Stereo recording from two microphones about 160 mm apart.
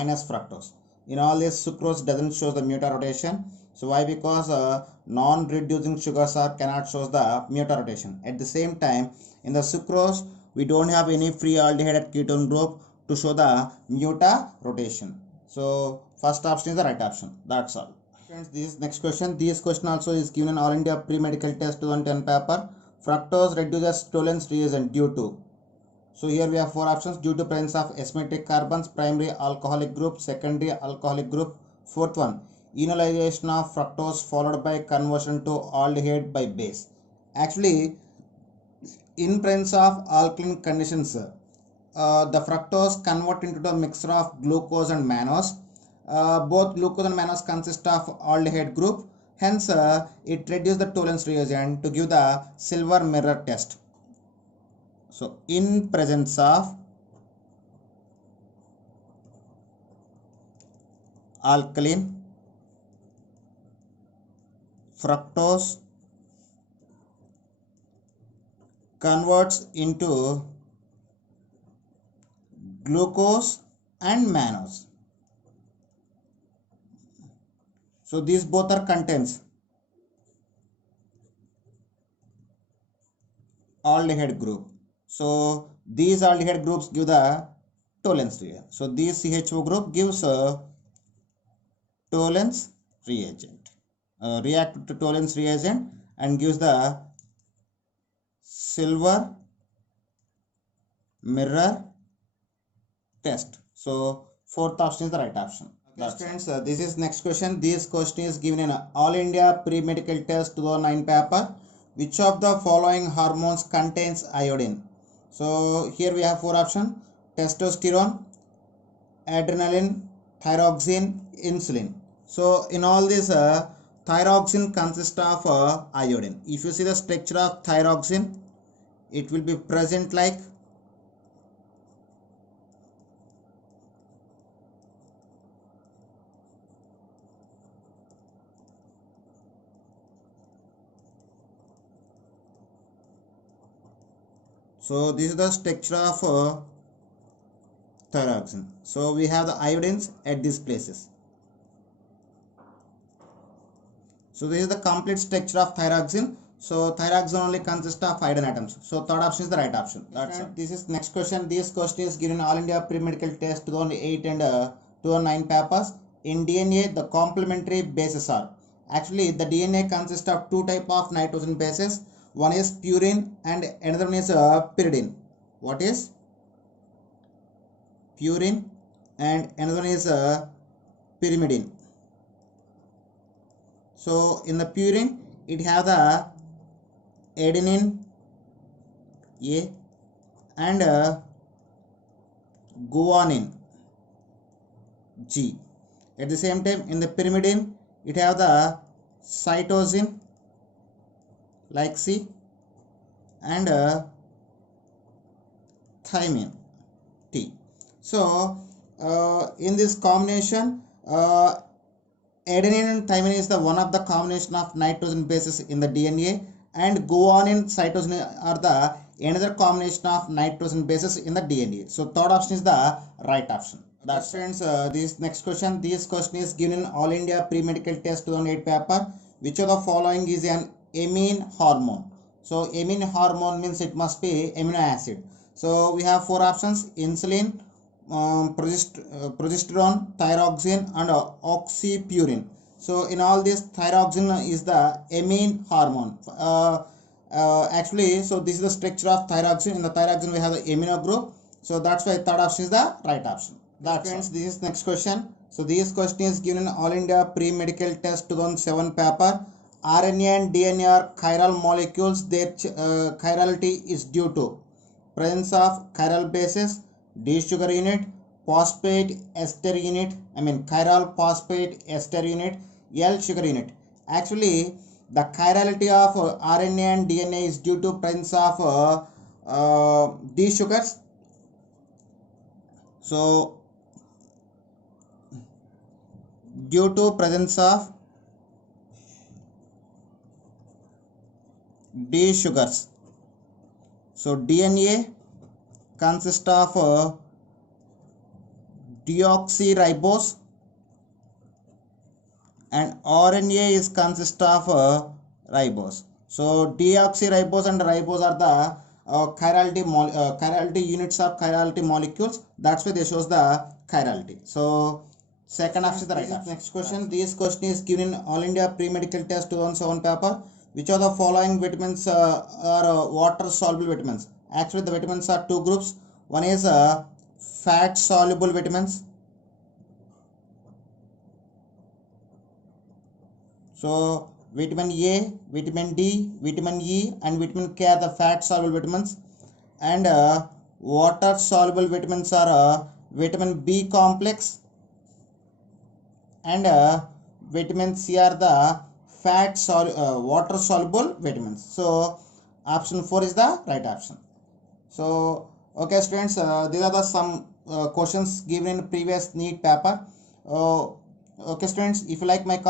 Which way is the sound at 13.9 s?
60° left (ahead or behind).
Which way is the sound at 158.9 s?
70° left (ahead or behind).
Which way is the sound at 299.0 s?
75° left (ahead or behind).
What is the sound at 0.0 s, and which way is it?
Speech, 40° left (ahead or behind).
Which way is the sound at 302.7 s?
75° left (ahead or behind).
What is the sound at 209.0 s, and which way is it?
Speech, 60° left (ahead or behind).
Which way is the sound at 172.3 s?
60° left (ahead or behind).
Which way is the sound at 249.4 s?
55° left (ahead or behind).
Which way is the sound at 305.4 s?
85° left.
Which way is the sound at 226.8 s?
55° left (ahead or behind).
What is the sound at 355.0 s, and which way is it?
Speech, 55° left (ahead or behind).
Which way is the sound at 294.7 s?
65° left (ahead or behind).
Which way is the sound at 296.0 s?
75° left (ahead or behind).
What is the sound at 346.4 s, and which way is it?
Speech, 45° left (ahead or behind).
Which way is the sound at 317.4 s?
45° left (ahead or behind).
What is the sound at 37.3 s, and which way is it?
Speech, 55° left (ahead or behind).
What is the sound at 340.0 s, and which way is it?
Speech, 50° left (ahead or behind).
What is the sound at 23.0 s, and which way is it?
Speech, 25° left (ahead or behind).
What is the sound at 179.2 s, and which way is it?
Speech, 75° left (ahead or behind).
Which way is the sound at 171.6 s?
75° left (ahead or behind).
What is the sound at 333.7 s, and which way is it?
Speech, 60° left (ahead or behind).